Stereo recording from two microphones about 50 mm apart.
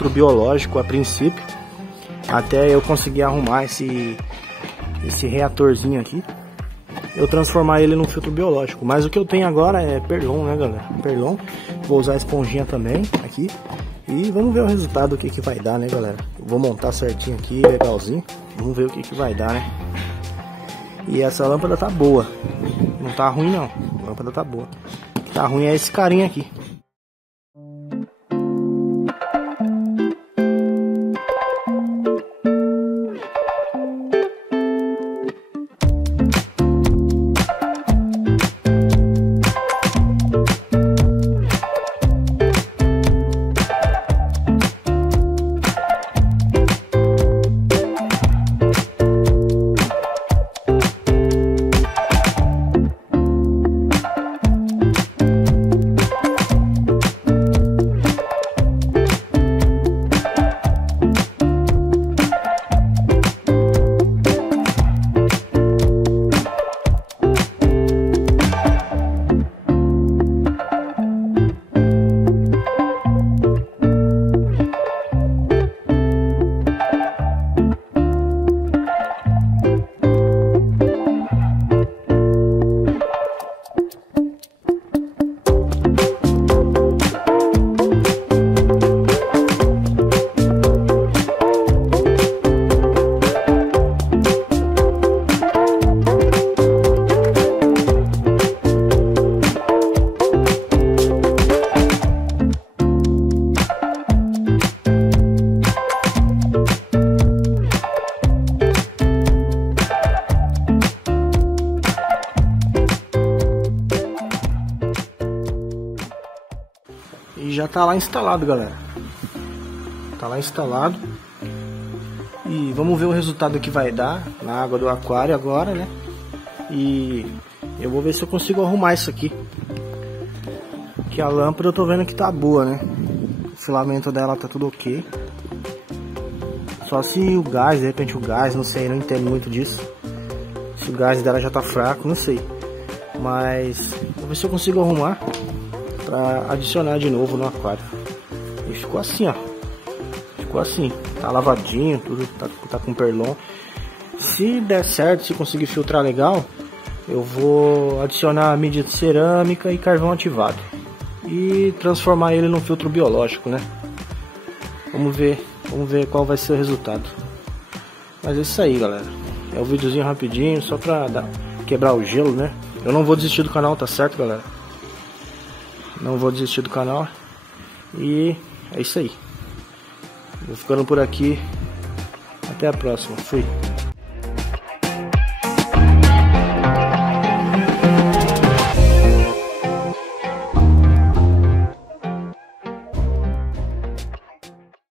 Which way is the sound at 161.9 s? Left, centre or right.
Centre.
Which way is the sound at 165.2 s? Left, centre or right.
Centre.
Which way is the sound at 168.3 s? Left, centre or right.
Centre.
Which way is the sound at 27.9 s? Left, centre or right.
Centre.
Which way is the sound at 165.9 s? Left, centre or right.
Centre.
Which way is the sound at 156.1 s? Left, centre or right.
Centre.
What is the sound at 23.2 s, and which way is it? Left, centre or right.
Speech, right.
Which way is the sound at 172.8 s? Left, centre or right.
Centre.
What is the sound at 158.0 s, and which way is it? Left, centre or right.
Speech, right.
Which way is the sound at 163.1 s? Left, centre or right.
Centre.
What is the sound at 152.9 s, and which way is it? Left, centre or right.
Speech, centre.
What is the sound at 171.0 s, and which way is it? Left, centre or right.
Speech, right.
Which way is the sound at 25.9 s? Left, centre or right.
Centre.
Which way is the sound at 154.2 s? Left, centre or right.
Right.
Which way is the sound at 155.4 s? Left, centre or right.
Centre.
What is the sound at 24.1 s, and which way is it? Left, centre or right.
Speech, right.